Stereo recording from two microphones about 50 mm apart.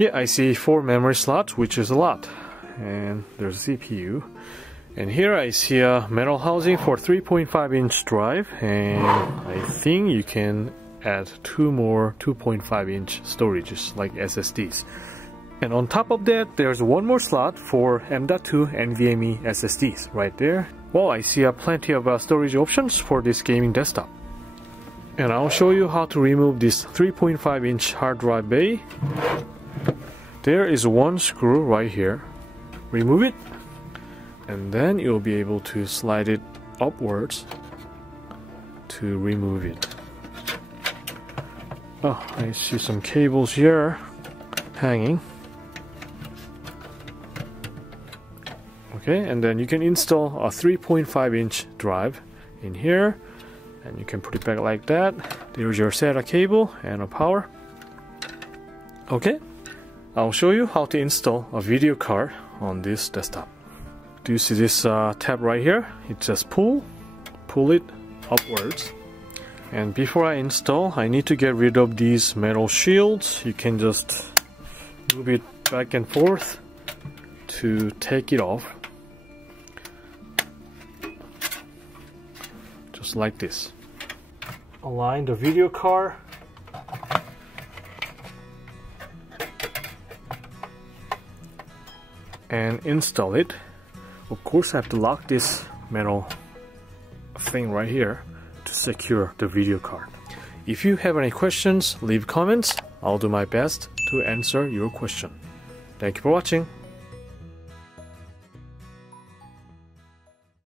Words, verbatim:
Yeah, I see four memory slots, which is a lot. And there's a C P U. And here I see a metal housing for three point five inch drive, and I think you can add two more two point five inch storages like S S Ds. And on top of that, there's one more slot for M dot two NVMe S S Ds right there. Well, I see uh, plenty of uh, storage options for this gaming desktop. And I'll show you how to remove this three point five inch hard drive bay. There is one screw right here. Remove it, and then you'll be able to slide it upwards to remove it. Oh, I see some cables here hanging. Okay, and then you can install a three point five inch drive in here, and you can put it back like that. There's your SATA cable and a power. Okay, I'll show you how to install a video card on this desktop. Do you see this uh, tab right here? It just pull, pull it upwards. And before I install, I need to get rid of these metal shields. You can just move it back and forth to take it off. Just like this. Align the video card. And install it. Of course, I have to lock this metal thing right here to secure the video card. If you have any questions, leave comments. I'll do my best to answer your question. Thank you for watching.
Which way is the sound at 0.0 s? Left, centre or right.
Centre.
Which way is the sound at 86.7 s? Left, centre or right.
Centre.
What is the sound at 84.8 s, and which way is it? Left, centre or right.
Speech, right.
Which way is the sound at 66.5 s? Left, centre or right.
Centre.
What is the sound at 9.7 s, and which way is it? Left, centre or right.
Speech, right.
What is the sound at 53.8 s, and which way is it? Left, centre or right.
Speech, centre.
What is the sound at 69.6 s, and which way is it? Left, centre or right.
Speech, right.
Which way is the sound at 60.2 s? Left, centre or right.
Centre.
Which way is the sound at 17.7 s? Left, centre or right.
Right.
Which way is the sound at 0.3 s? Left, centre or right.
Centre.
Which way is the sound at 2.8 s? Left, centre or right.
Right.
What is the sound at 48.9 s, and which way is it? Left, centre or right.
Music, right.